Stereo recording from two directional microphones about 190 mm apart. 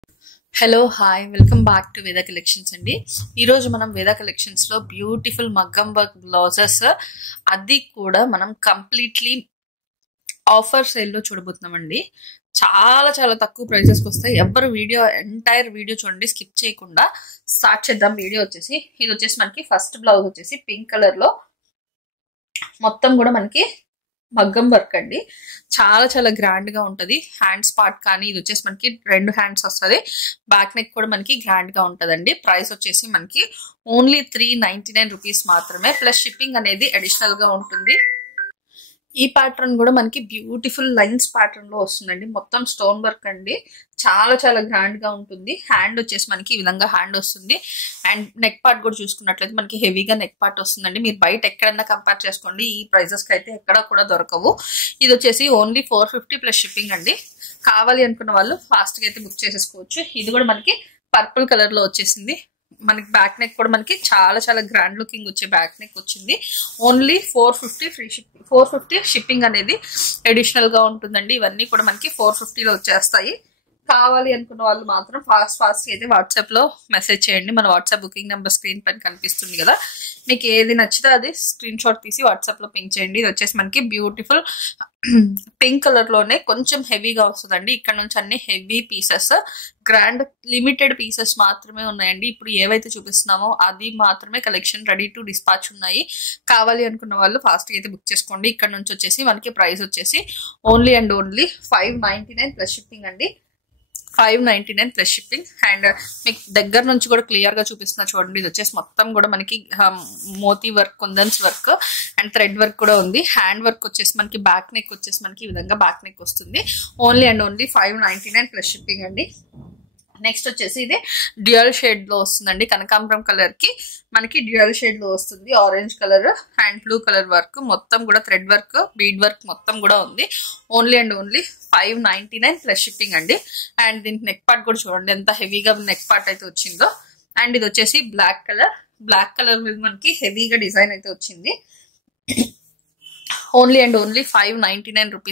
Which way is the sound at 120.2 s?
45° left (ahead or behind).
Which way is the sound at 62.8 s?
50° left (ahead or behind).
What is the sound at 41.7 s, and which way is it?
Speech, 45° left (ahead or behind).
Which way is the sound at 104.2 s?
50° left (ahead or behind).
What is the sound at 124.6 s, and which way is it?
Speech, 45° left (ahead or behind).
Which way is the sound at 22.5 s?
45° left (ahead or behind).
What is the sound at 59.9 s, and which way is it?
Speech, 35° left (ahead or behind).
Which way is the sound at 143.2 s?
40° left (ahead or behind).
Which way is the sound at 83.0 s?
45° left (ahead or behind).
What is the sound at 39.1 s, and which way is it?
Speech, 45° left (ahead or behind).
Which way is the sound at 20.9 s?
50° left (ahead or behind).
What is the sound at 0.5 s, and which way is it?
A woman's voice, 50° left (ahead or behind).